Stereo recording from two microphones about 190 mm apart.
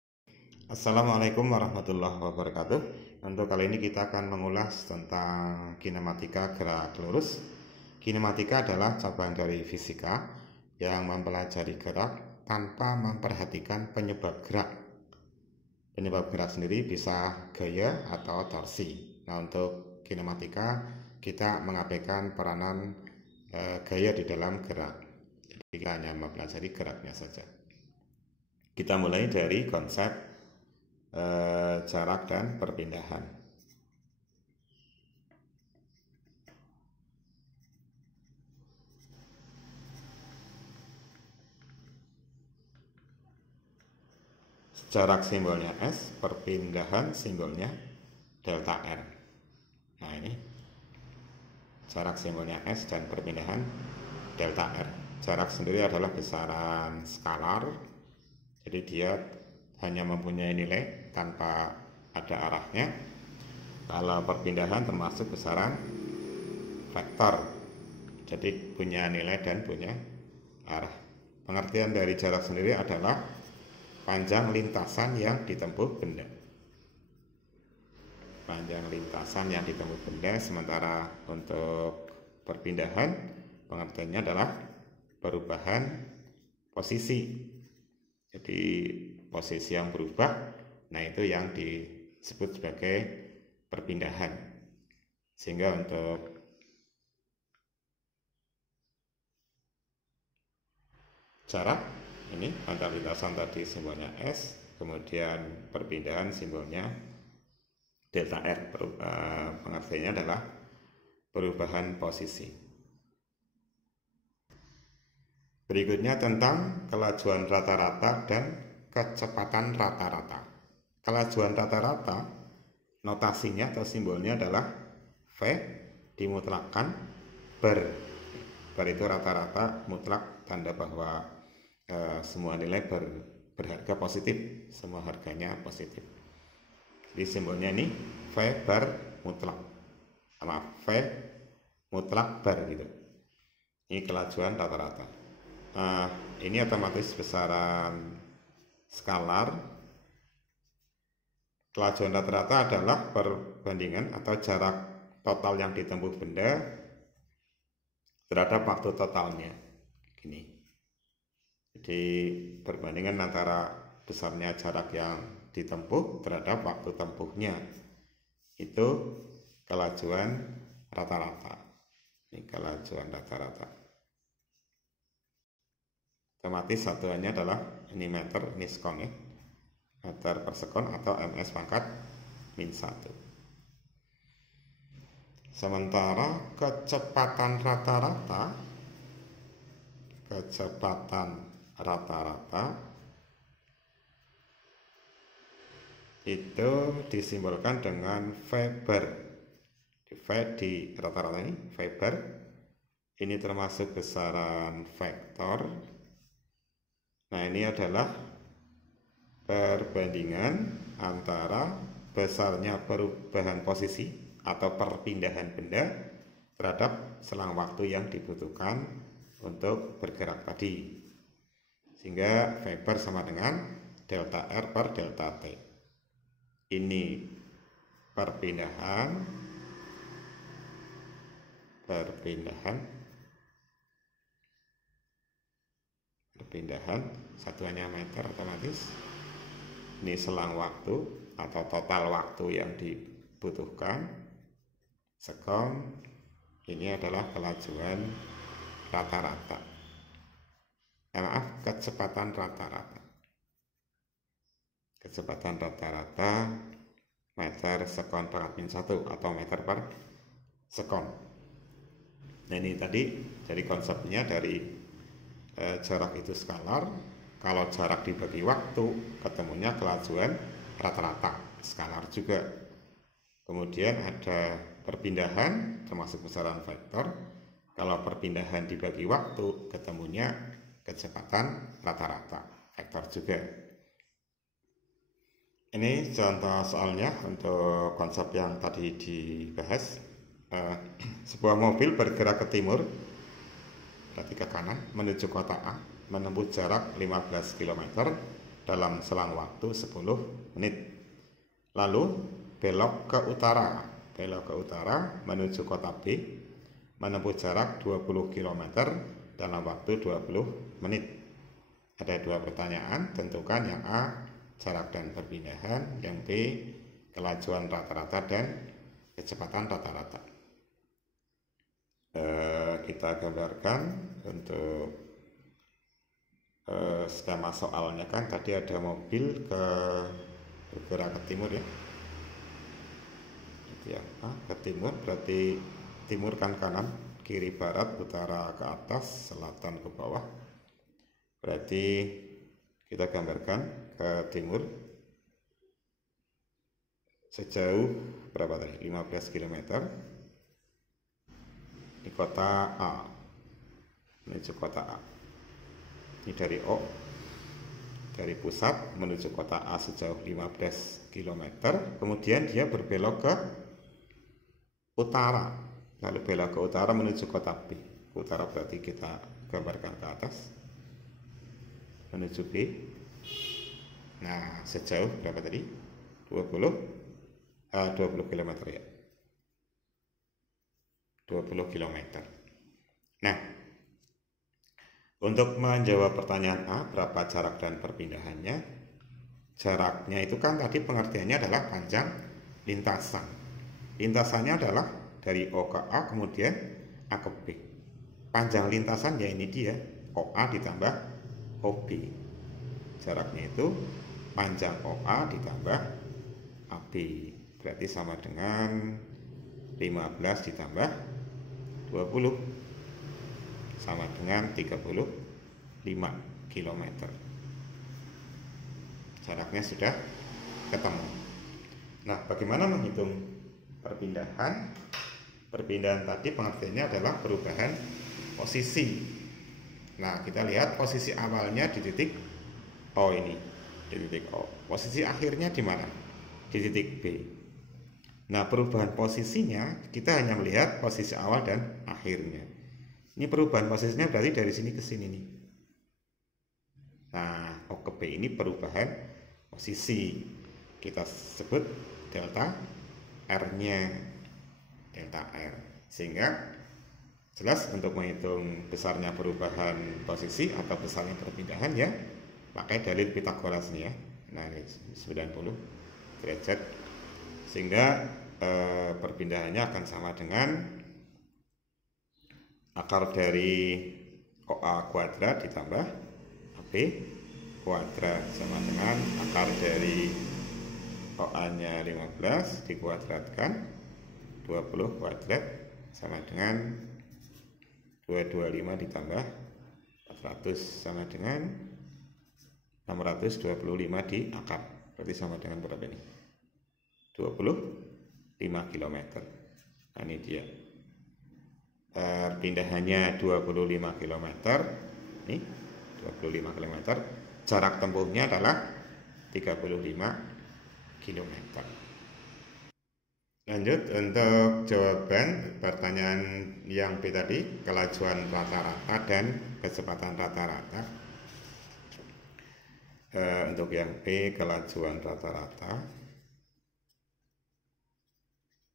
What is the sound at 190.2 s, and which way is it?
A man's voice, 35° left (ahead or behind).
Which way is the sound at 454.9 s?
40° left (ahead or behind).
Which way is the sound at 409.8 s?
35° left (ahead or behind).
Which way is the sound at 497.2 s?
30° left (ahead or behind).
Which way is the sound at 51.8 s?
30° left (ahead or behind).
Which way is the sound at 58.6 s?
30° left (ahead or behind).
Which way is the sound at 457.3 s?
40° left (ahead or behind).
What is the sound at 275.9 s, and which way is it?
Speech, 30° left (ahead or behind).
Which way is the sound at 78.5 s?
35° left (ahead or behind).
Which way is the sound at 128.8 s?
30° left (ahead or behind).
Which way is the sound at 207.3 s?
35° left (ahead or behind).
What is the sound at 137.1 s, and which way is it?
A man's voice, 30° left (ahead or behind).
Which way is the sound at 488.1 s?
35° left (ahead or behind).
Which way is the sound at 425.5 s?
35° left (ahead or behind).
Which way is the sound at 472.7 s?
35° left (ahead or behind).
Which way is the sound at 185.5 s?
35° left (ahead or behind).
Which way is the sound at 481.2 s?
35° left (ahead or behind).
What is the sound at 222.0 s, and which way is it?
A man's voice, 35° left (ahead or behind).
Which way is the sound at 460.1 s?
30° left (ahead or behind).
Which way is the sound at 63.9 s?
25° left (ahead or behind).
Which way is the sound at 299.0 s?
30° left (ahead or behind).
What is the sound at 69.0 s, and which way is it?
A man's voice, 35° left (ahead or behind).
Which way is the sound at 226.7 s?
35° left (ahead or behind).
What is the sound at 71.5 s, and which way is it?
Speech, 35° left (ahead or behind).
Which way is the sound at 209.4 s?
35° left (ahead or behind).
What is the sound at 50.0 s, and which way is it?
A man's voice, 35° left (ahead or behind).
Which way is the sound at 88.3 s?
30° left (ahead or behind).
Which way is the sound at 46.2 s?
30° left (ahead or behind).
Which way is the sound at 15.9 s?
30° left (ahead or behind).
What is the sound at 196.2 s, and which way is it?
A man's voice, 35° left (ahead or behind).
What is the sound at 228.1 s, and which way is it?
A man's voice, 30° left (ahead or behind).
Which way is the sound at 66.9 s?
25° left (ahead or behind).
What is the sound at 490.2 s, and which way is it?
Speech, 30° left (ahead or behind).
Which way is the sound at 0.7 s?
40° left (ahead or behind).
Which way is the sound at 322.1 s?
35° left (ahead or behind).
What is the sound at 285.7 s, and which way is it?
Speech, 40° left (ahead or behind).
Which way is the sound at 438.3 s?
35° left (ahead or behind).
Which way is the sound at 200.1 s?
35° left (ahead or behind).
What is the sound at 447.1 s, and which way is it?
A man's voice, 35° left (ahead or behind).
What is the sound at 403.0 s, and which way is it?
A man's voice, 35° left (ahead or behind).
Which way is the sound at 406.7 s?
35° left (ahead or behind).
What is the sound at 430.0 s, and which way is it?
Speech, 45° left (ahead or behind).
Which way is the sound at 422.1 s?
45° left (ahead or behind).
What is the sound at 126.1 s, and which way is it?
A man's voice, 30° left (ahead or behind).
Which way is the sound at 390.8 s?
35° left (ahead or behind).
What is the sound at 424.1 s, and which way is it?
Speech, 20° left (ahead or behind).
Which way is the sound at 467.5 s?
35° left (ahead or behind).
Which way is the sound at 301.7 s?
30° left (ahead or behind).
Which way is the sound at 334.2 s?
30° left (ahead or behind).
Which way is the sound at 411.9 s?
35° left (ahead or behind).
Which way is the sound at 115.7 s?
35° left (ahead or behind).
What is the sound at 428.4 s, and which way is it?
Speech, 40° left (ahead or behind).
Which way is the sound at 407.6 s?
35° left (ahead or behind).